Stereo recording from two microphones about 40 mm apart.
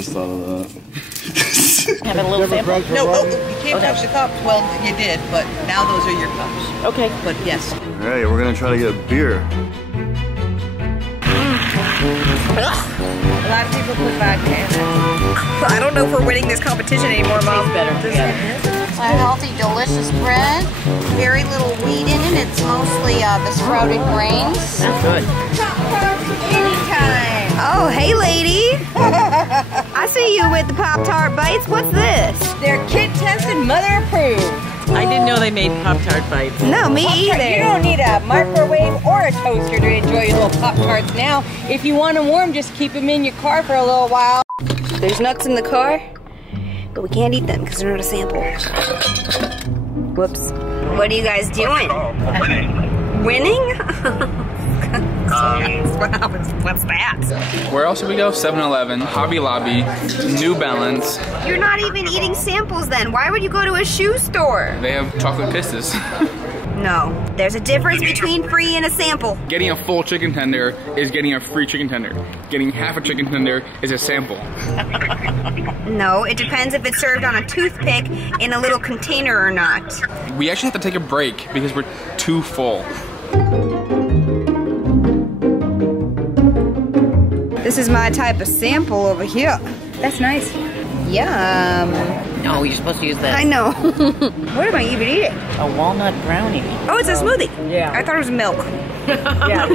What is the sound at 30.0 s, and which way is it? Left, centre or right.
Speech, right.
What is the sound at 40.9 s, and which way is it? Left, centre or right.
Speech, centre.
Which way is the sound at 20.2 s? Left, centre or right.
Centre.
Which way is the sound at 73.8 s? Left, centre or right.
Right.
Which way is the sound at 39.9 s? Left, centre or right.
Centre.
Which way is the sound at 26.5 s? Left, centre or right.
Centre.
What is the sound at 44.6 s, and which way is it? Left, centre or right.
Music, centre.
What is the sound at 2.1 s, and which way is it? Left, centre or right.
Speech, left.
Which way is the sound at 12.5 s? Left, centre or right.
Centre.